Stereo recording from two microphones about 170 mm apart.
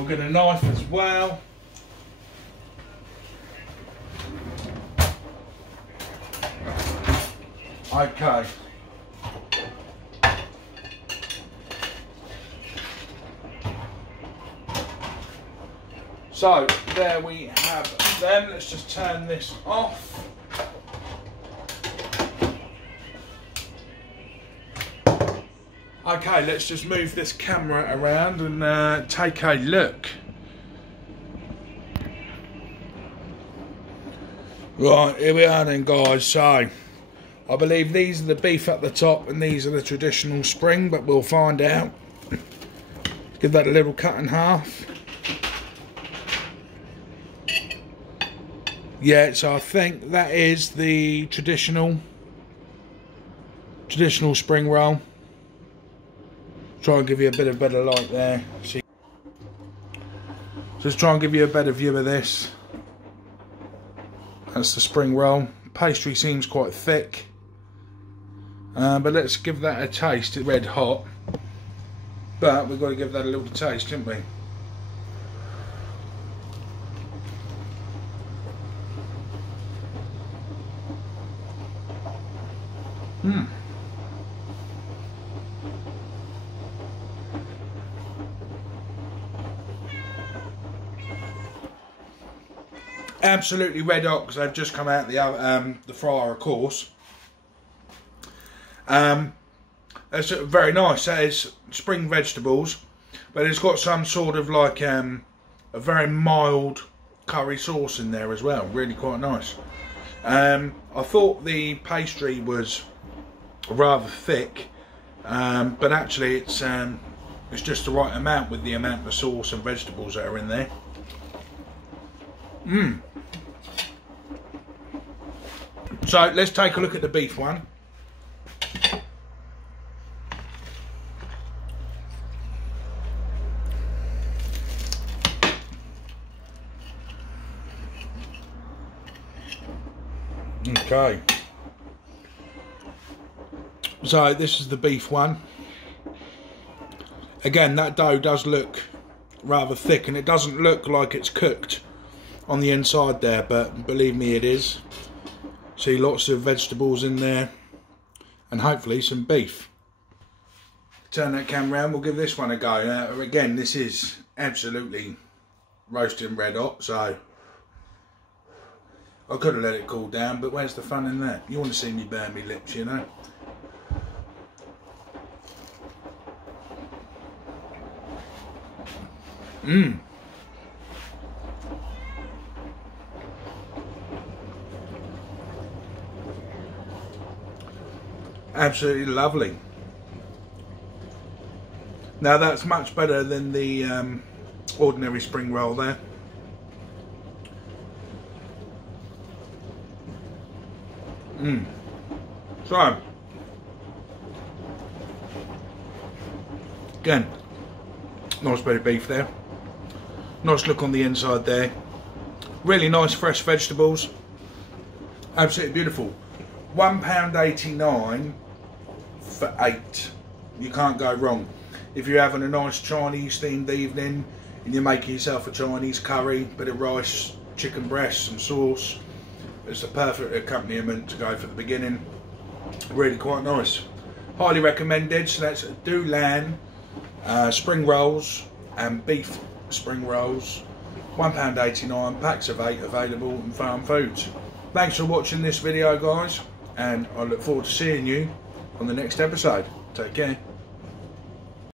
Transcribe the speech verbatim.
We'll get a knife as well. Okay. So there we have them. Let's just turn this off. Okay, let's just move this camera around and uh, take a look. Right, here we are then, guys. So I believe these are the beef at the top and these are the traditional spring, but we'll find out. Give that a little cut in half. Yeah, so I think that is the traditional traditional spring roll. Try and give you a bit of better light there. See, just try and give you a better view of this. That's the spring roll. Pastry seems quite thick, uh, but let's give that a taste. It's red hot, but we've got to give that a little taste, haven't we? Hmm. Absolutely red hot because they've just come out the um, the fryer, of course. Um, it's very nice. That is spring vegetables, but it's got some sort of like um, a very mild curry sauce in there as well. Really quite nice. Um, I thought the pastry was rather thick, um, but actually it's um, it's just the right amount with the amount of sauce and vegetables that are in there. Mmm. So let's take a look at the beef one. Okay. So this is the beef one. Again, that dough does look rather thick and it doesn't look like it's cooked on the inside there, but believe me, it is. See lots of vegetables in there and hopefully some beef. Turn that camera around, we'll give this one a go. Uh, again, this is absolutely roasting red hot, so I could have let it cool down, but where's the fun in that? You want to see me burn me lips, you know. Mmm. Absolutely lovely. Now that's much better than the um, ordinary spring roll there. Mmm. So, again, nice bit of beef there. Nice look on the inside there. Really nice fresh vegetables. Absolutely beautiful. one pound eighty-nine for eight. You can't go wrong. If you're having a nice Chinese themed evening and you're making yourself a Chinese curry, bit of rice, chicken breast, some sauce, it's a perfect accompaniment to go for the beginning. Really quite nice. Highly recommended. So that's Doulan uh, spring rolls and beef spring rolls. one pound eighty-nine, packs of eight available in Farm Foods. Thanks for watching this video, guys, and I look forward to seeing you on the next episode. Take care.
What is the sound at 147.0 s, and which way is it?
A man's voice, 35° left (ahead or behind).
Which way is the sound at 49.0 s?
60° left (ahead or behind).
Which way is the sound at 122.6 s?
60° left (ahead or behind).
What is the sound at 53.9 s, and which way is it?
Speech, 40° left (ahead or behind).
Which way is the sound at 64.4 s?
20° left (ahead or behind).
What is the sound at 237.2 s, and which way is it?
A man's voice, 35° left (ahead or behind).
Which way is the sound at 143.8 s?
35° left (ahead or behind).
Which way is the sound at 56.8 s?
65° left (ahead or behind).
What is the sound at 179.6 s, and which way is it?
Speech, 65° left (ahead or behind).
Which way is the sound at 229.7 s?
10° left (ahead or behind).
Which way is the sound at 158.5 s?
30° left (ahead or behind).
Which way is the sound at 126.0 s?
10° left (ahead or behind).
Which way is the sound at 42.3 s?
50° left (ahead or behind).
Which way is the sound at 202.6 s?
10° left (ahead or behind).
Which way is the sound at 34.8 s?
45° left (ahead or behind).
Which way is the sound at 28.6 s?
5° left (ahead or behind).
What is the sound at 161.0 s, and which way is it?
Speech, 15° left (ahead or behind).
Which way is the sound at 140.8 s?
50° left (ahead or behind).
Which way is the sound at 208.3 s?
10° right (ahead or behind).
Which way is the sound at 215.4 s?
20° left (ahead or behind).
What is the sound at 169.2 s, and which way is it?
Speech, 20° left (ahead or behind).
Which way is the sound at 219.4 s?
15° left (ahead or behind).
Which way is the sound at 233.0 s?
10° left (ahead or behind).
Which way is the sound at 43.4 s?
65° left (ahead or behind).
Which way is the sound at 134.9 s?
5° right (ahead or behind).